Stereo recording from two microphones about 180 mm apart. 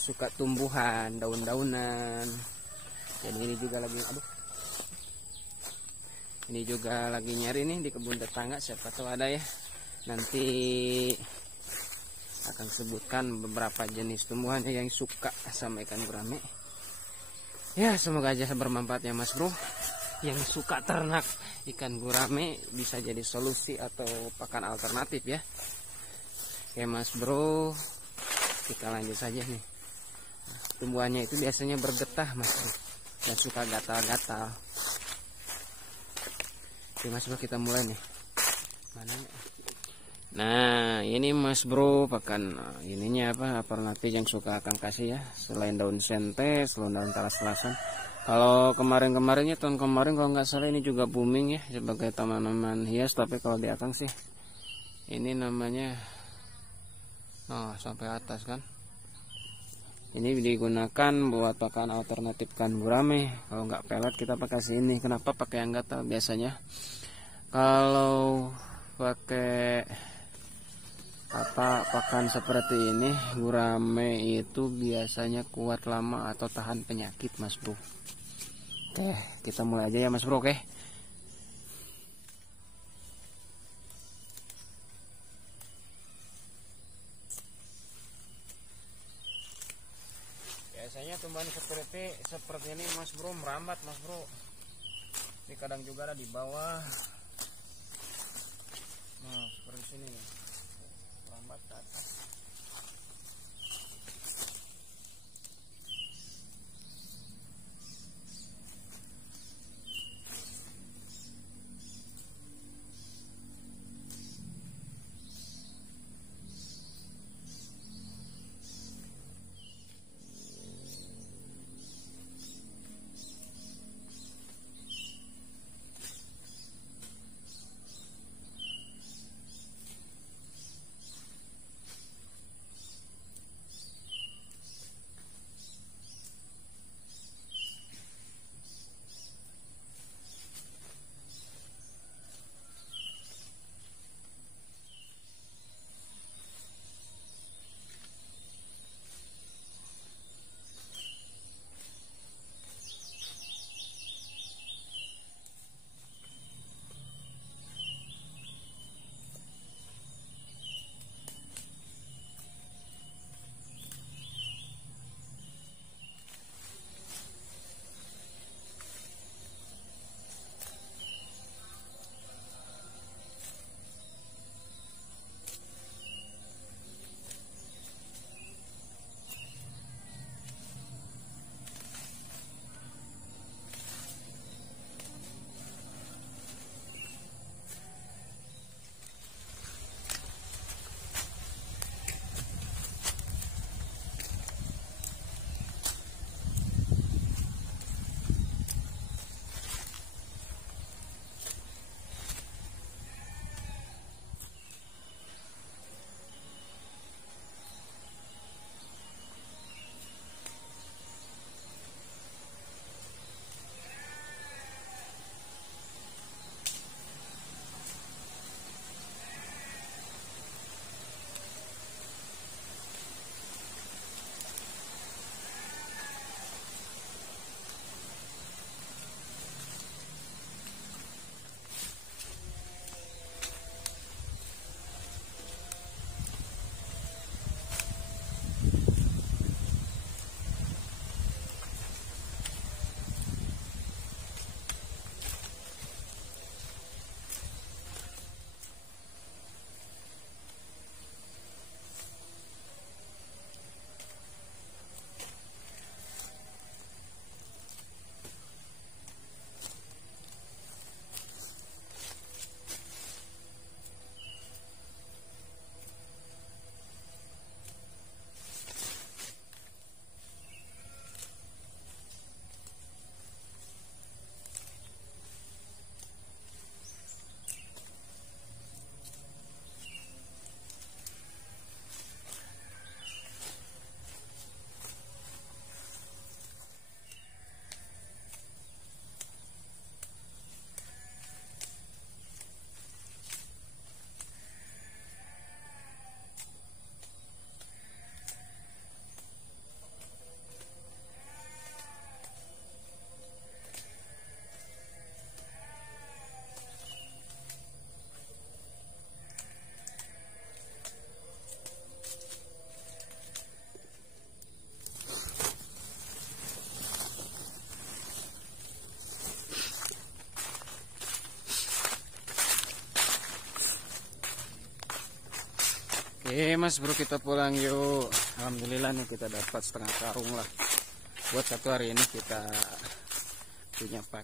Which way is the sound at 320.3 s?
Centre (ahead or behind).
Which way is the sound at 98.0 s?
15° left (ahead or behind).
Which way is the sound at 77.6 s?
Centre (ahead or behind).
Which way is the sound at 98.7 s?
Centre (ahead or behind).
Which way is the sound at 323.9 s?
10° left (ahead or behind).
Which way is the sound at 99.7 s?
10° left (ahead or behind).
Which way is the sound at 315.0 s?
20° right (ahead or behind).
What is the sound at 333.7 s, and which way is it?
Speech, 5° left (ahead or behind).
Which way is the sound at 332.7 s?
Centre (ahead or behind).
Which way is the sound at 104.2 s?
15° left (ahead or behind).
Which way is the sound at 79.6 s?
15° left (ahead or behind).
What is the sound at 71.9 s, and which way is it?
Mantra, 10° left (ahead or behind).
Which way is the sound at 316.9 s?
25° right (ahead or behind).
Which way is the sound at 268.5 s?
Centre (ahead or behind).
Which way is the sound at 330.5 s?
10° left (ahead or behind).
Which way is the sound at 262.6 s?
Centre (ahead or behind).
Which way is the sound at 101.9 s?
15° left (ahead or behind).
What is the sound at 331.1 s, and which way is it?
Speech, 5° right (ahead or behind).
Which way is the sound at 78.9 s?
20° left (ahead or behind).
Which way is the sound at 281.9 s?
Centre (ahead or behind).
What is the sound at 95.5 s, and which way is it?
Speech, 10° left (ahead or behind).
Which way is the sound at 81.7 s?
10° left (ahead or behind).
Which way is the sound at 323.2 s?
10° right (ahead or behind).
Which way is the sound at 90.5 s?
Centre (ahead or behind).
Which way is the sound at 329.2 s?
Centre (ahead or behind).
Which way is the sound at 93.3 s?
10° left (ahead or behind).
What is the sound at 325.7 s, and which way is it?
Speech, centre (ahead or behind).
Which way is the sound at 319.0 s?
15° right (ahead or behind).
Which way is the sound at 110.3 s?
10° left (ahead or behind).